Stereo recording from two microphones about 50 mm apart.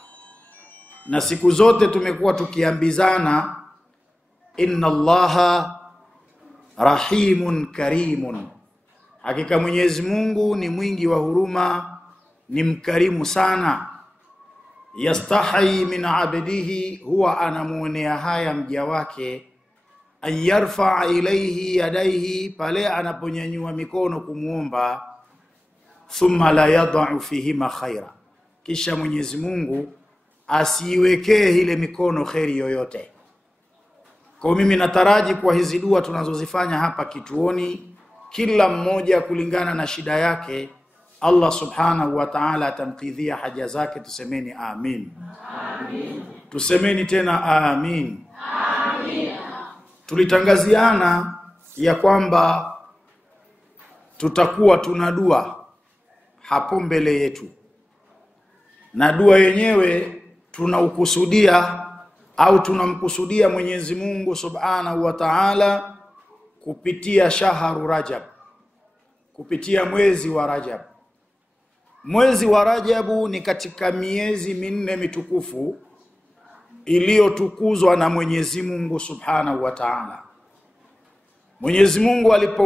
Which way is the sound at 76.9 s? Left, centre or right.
Centre.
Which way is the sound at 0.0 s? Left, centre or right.
Left.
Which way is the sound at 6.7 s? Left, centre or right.
Centre.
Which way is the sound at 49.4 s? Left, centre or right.
Centre.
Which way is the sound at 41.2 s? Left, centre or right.
Centre.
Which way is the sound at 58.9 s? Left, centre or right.
Centre.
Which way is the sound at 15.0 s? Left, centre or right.
Centre.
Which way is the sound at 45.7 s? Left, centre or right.
Centre.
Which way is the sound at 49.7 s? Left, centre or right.
Centre.